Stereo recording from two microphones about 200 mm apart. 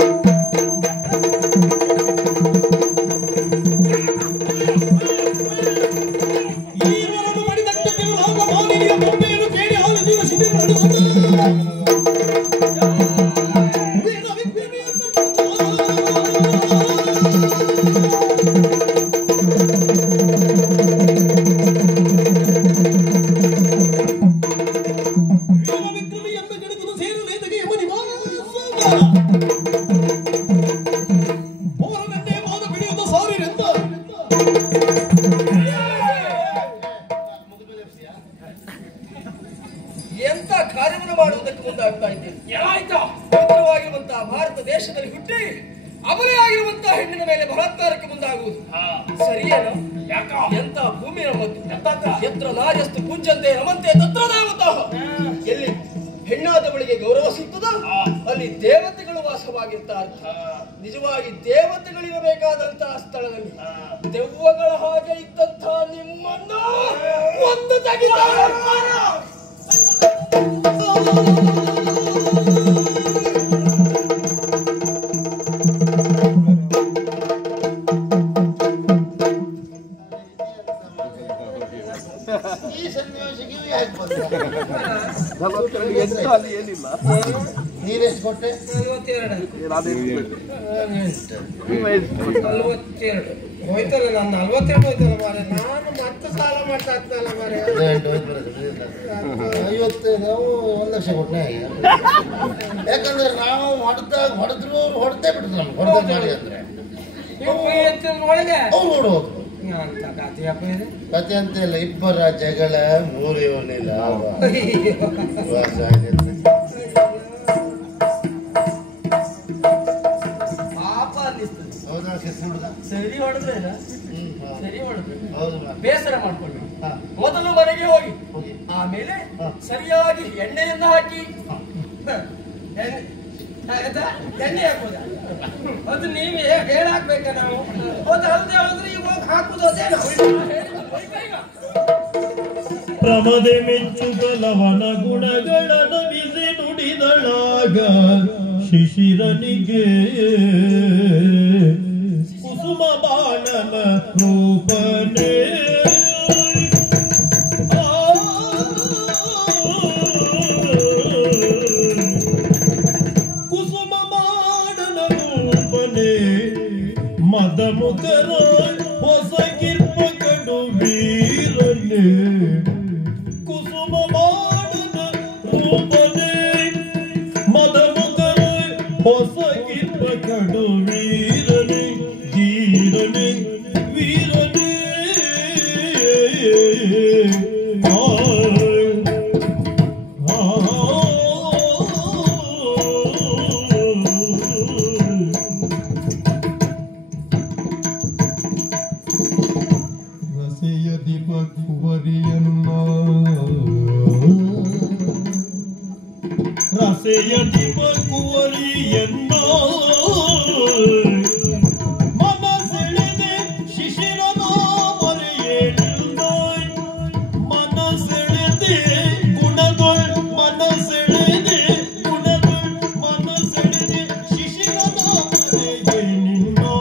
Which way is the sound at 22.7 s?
60° left (ahead or behind).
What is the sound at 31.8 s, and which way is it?
Music, 60° left (ahead or behind).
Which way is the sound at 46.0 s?
60° left (ahead or behind).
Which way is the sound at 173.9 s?
45° left (ahead or behind).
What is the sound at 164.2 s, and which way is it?
Music, 50° left (ahead or behind).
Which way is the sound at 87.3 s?
45° left (ahead or behind).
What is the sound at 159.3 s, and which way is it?
Music, 45° left (ahead or behind).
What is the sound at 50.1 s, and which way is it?
Speech, 60° left (ahead or behind).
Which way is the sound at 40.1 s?
60° left (ahead or behind).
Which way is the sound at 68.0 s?
45° left (ahead or behind).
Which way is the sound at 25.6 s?
60° left (ahead or behind).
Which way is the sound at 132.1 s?
50° left (ahead or behind).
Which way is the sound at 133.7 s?
45° left (ahead or behind).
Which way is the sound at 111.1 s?
45° left (ahead or behind).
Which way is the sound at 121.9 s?
45° left (ahead or behind).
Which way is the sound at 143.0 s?
45° left (ahead or behind).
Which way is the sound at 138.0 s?
45° left (ahead or behind).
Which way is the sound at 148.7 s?
50° left (ahead or behind).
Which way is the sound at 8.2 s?
60° left (ahead or behind).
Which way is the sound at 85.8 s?
45° left (ahead or behind).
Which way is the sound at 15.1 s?
60° left (ahead or behind).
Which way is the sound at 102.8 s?
45° left (ahead or behind).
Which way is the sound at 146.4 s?
50° left (ahead or behind).